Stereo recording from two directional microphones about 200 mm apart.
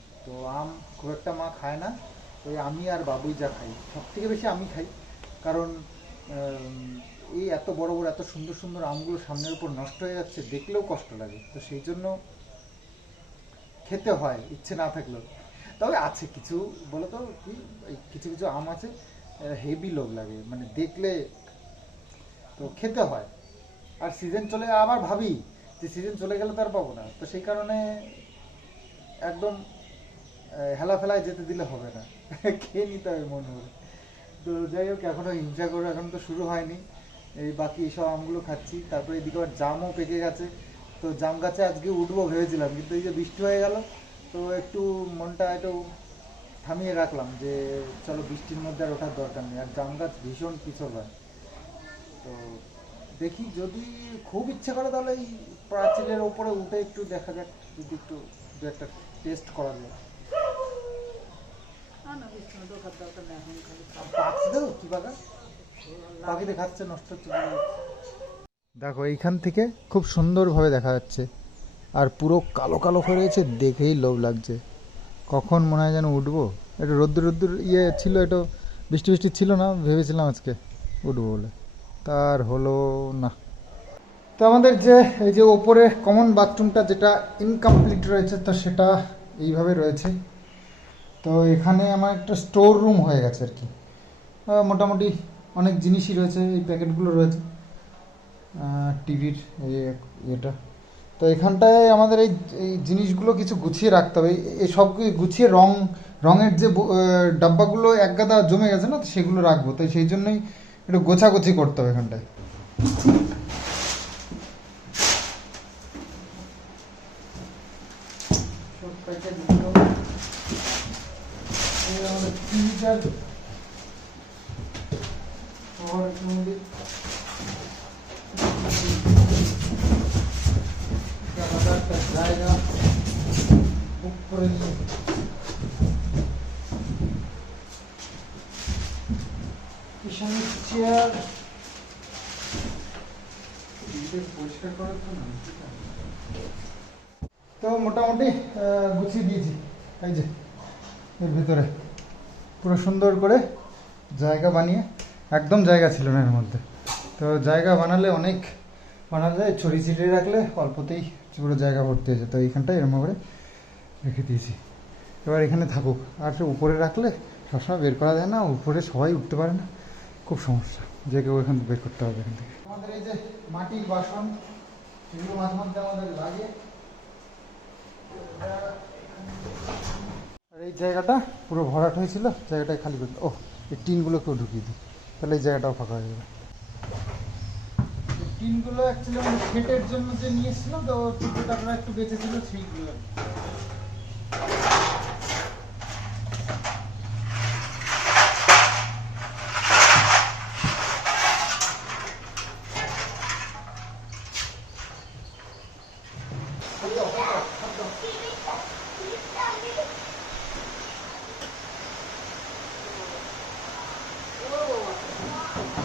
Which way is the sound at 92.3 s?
25° left (ahead or behind).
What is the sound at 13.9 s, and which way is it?
Speech, 10° left (ahead or behind).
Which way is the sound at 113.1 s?
30° right (ahead or behind).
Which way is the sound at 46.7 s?
10° left (ahead or behind).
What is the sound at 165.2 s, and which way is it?
Speech, 10° left (ahead or behind).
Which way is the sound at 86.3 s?
25° left (ahead or behind).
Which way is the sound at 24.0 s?
10° left (ahead or behind).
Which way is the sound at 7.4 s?
10° left (ahead or behind).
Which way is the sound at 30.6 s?
10° left (ahead or behind).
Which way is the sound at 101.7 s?
15° left (ahead or behind).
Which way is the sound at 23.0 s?
10° left (ahead or behind).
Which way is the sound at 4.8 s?
10° left (ahead or behind).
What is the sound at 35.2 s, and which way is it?
Speech, 10° left (ahead or behind).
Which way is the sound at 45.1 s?
10° left (ahead or behind).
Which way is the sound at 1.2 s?
10° left (ahead or behind).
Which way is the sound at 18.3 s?
10° left (ahead or behind).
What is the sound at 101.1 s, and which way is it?
Speech, 30° left (ahead or behind).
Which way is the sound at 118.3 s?
25° right (ahead or behind).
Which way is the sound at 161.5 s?
20° left (ahead or behind).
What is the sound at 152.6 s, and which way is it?
Speech, 20° left (ahead or behind).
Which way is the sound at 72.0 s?
30° left (ahead or behind).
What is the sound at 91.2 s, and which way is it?
Speech, 10° left (ahead or behind).